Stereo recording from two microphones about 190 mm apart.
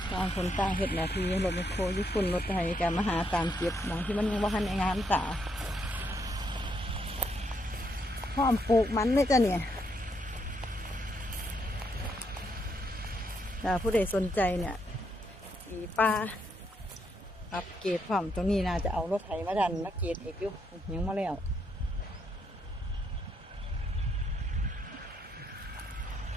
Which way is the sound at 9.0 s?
15° left (ahead or behind).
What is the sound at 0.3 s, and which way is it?
Speech, 35° left (ahead or behind).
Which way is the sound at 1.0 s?
60° left (ahead or behind).